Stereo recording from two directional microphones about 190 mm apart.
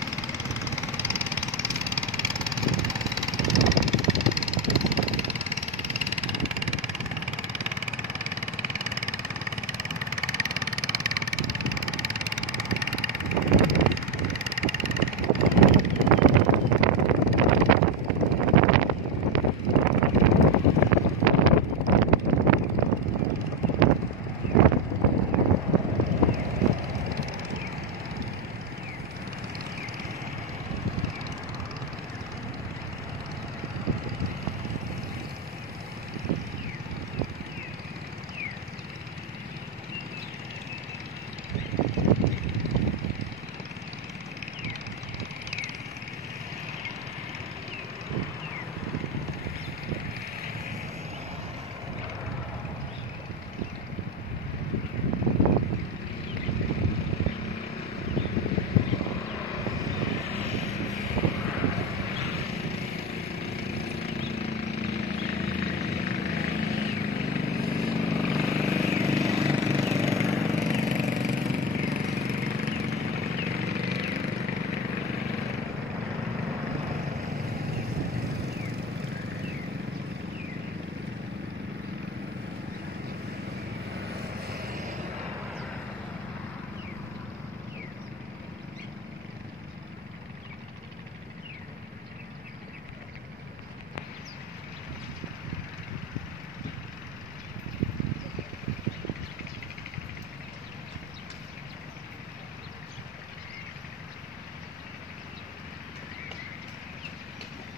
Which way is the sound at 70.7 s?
Centre (ahead or behind).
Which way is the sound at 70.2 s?
15° right (ahead or behind).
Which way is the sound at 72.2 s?
50° right (ahead or behind).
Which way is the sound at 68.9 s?
15° right (ahead or behind).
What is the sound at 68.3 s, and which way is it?
Vehicle, centre (ahead or behind).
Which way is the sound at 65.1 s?
35° left (ahead or behind).